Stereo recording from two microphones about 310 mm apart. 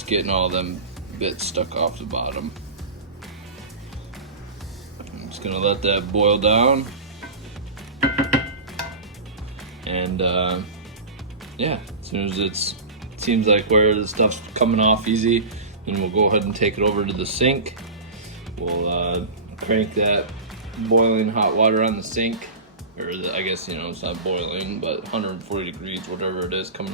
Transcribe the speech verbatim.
getting all them bits stuck off the bottom. I'm just gonna let that boil down, and uh, yeah, as soon as it's it seems like where the stuff's coming off easy, then we'll go ahead and take it over to the sink. We'll uh, crank that boiling hot water on the sink, or the, I guess, you know, it's not boiling, but one hundred forty degrees, whatever it is, coming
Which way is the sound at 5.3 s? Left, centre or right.
Right.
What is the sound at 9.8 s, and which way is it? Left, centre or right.
Speech, centre.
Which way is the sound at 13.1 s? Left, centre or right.
Right.